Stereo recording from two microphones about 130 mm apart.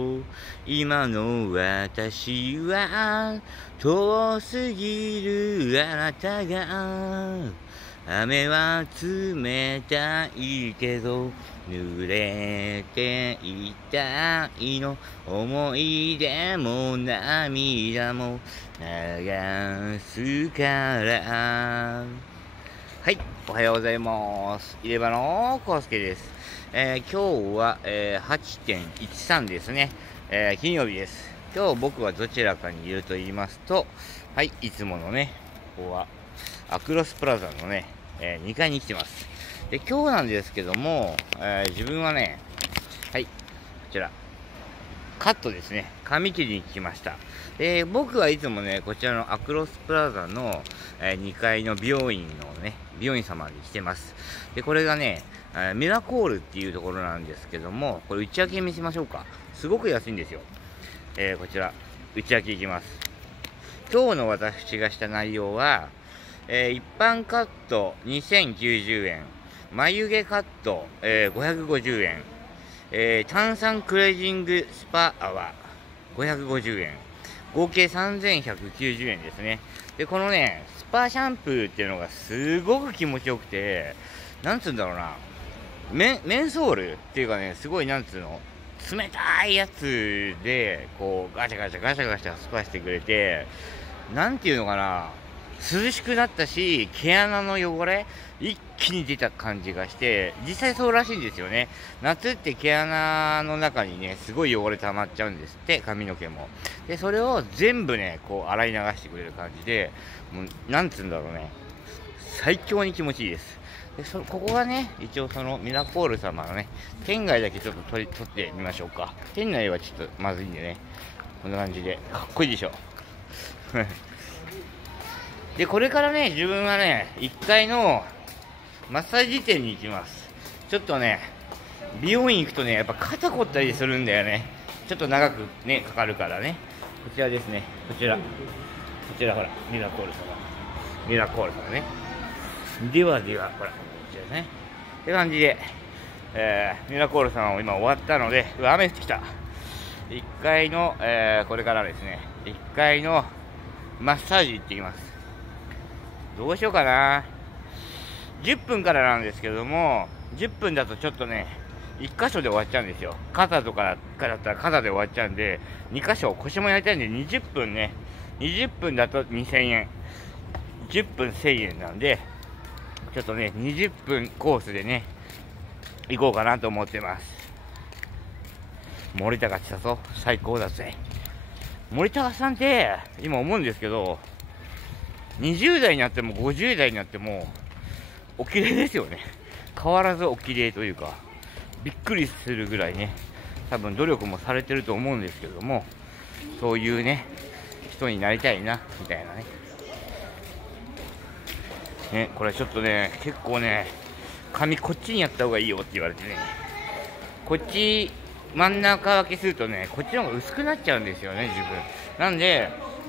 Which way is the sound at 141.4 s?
10° right (ahead or behind).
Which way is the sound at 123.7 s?
Centre (ahead or behind).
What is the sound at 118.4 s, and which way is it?
Speech, 5° right (ahead or behind).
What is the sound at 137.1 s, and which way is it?
Speech, 35° right (ahead or behind).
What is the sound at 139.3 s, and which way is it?
Speech, 40° right (ahead or behind).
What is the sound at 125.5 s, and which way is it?
Speech, 5° right (ahead or behind).